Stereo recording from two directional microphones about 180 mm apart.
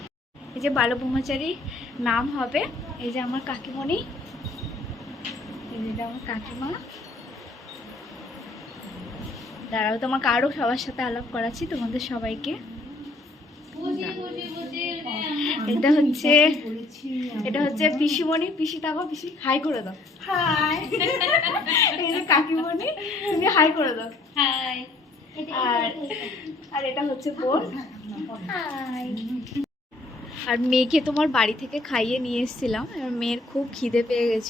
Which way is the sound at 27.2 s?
20° left (ahead or behind).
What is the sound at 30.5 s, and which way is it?
A woman's voice, centre (ahead or behind).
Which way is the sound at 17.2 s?
Centre (ahead or behind).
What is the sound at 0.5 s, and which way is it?
A woman's voice, centre (ahead or behind).